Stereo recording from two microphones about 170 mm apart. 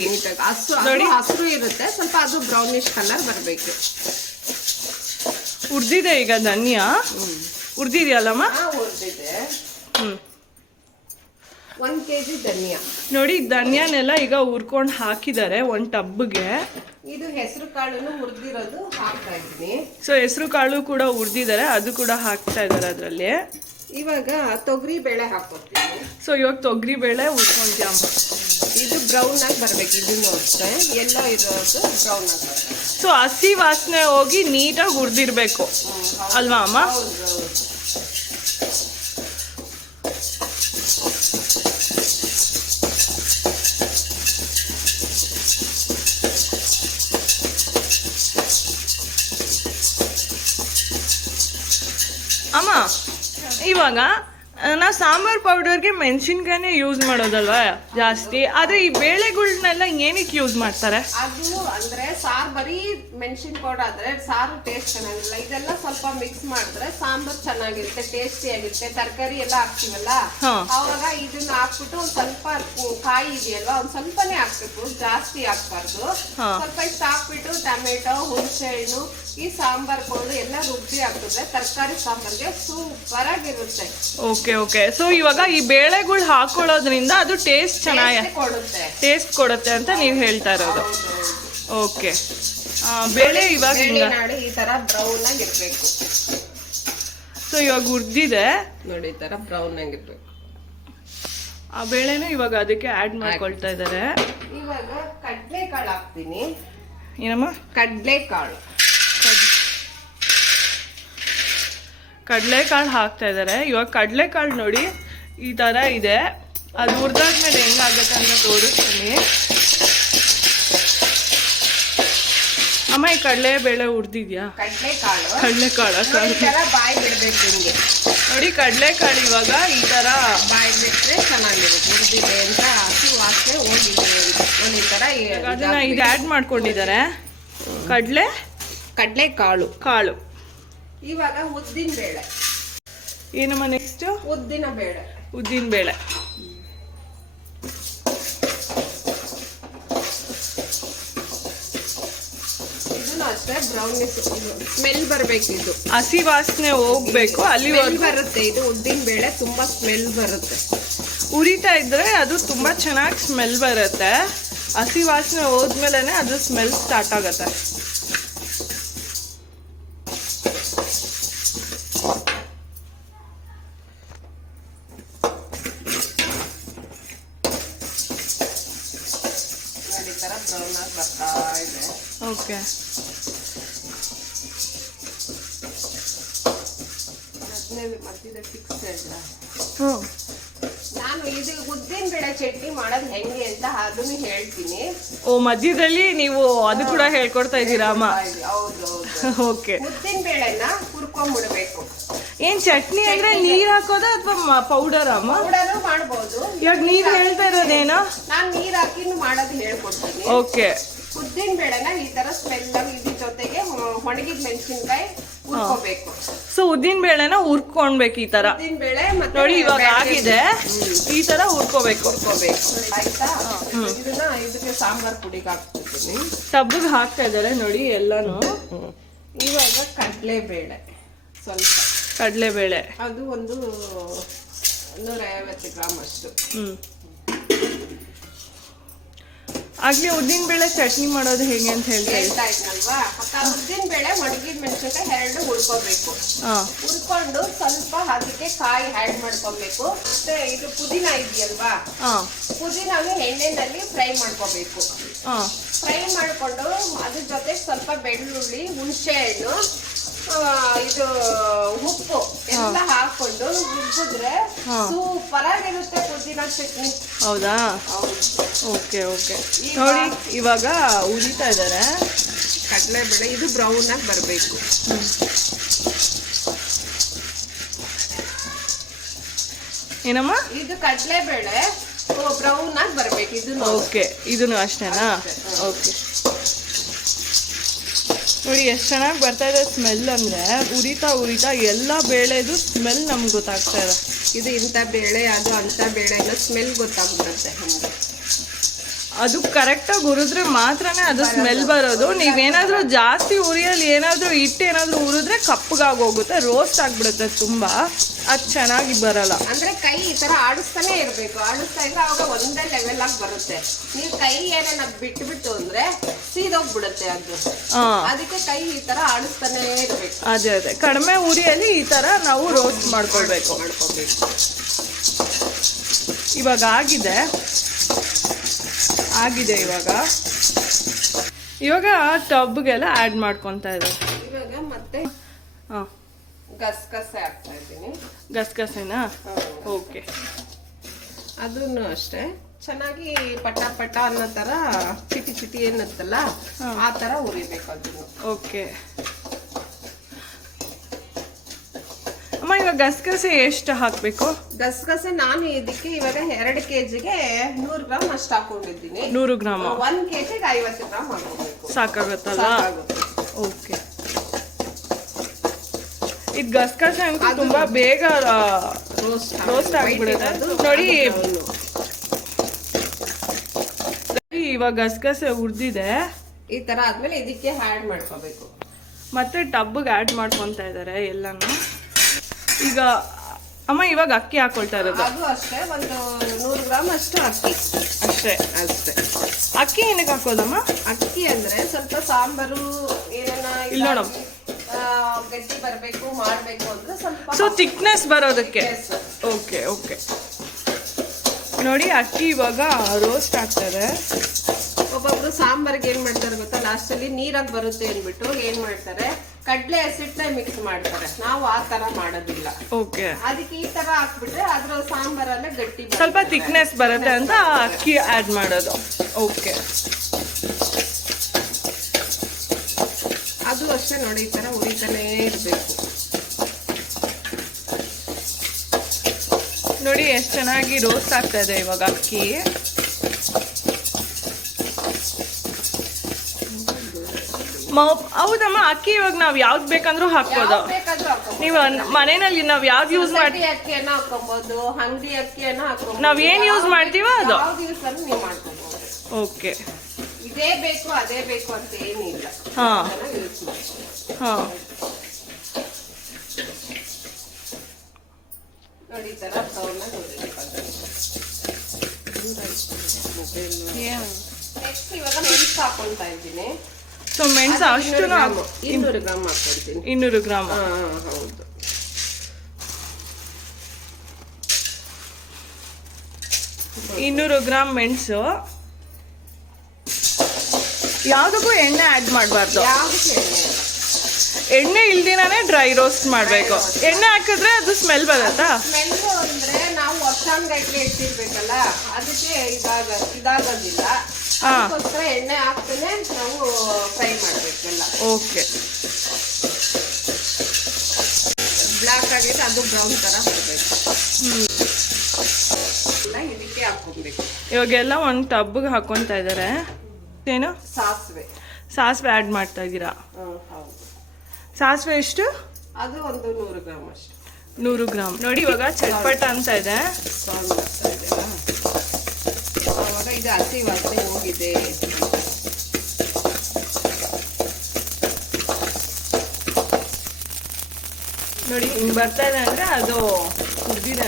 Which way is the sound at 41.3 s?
Centre (ahead or behind).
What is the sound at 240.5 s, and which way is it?
Speech, 15° left (ahead or behind).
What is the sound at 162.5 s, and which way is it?
Speech, centre (ahead or behind).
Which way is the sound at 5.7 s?
Centre (ahead or behind).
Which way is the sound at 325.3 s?
20° right (ahead or behind).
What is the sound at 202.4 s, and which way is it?
A woman's voice, 15° left (ahead or behind).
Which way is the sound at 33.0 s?
Centre (ahead or behind).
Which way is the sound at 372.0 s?
5° right (ahead or behind).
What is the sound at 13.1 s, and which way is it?
Speech, centre (ahead or behind).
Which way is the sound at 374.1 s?
Centre (ahead or behind).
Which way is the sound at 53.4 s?
Centre (ahead or behind).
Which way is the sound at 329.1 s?
15° left (ahead or behind).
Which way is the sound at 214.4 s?
20° right (ahead or behind).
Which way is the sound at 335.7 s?
Centre (ahead or behind).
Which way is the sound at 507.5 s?
Centre (ahead or behind).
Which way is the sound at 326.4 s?
15° left (ahead or behind).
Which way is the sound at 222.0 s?
20° right (ahead or behind).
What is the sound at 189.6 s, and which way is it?
Speech, 20° right (ahead or behind).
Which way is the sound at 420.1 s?
Centre (ahead or behind).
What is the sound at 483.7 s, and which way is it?
Speech, centre (ahead or behind).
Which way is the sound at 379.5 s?
5° right (ahead or behind).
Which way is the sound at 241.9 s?
Centre (ahead or behind).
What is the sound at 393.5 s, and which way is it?
Speech, centre (ahead or behind).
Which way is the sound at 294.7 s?
65° left (ahead or behind).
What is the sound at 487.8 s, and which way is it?
Speech, centre (ahead or behind).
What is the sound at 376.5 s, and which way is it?
A woman's voice, 65° left (ahead or behind).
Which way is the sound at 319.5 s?
20° left (ahead or behind).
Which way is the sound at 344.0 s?
70° left (ahead or behind).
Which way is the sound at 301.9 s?
Centre (ahead or behind).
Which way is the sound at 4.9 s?
20° right (ahead or behind).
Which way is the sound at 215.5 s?
Centre (ahead or behind).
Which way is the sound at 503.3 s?
Centre (ahead or behind).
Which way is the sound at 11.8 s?
65° left (ahead or behind).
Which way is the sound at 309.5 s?
65° left (ahead or behind).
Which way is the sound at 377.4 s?
40° left (ahead or behind).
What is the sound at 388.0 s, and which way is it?
Speech, centre (ahead or behind).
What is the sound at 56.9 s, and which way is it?
Speech, centre (ahead or behind).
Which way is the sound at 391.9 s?
20° left (ahead or behind).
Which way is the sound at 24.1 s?
70° right (ahead or behind).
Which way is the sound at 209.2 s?
Centre (ahead or behind).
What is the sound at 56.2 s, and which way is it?
Speech, 15° right (ahead or behind).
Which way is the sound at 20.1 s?
Centre (ahead or behind).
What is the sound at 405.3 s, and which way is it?
A woman's voice, 65° left (ahead or behind).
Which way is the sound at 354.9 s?
65° left (ahead or behind).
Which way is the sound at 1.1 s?
65° left (ahead or behind).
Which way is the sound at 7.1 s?
20° left (ahead or behind).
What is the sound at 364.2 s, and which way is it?
Clip-clop, centre (ahead or behind).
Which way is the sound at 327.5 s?
Centre (ahead or behind).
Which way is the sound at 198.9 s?
Centre (ahead or behind).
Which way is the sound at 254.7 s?
20° right (ahead or behind).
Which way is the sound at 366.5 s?
5° left (ahead or behind).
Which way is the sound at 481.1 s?
20° left (ahead or behind).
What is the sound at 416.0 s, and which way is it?
A woman's voice, centre (ahead or behind).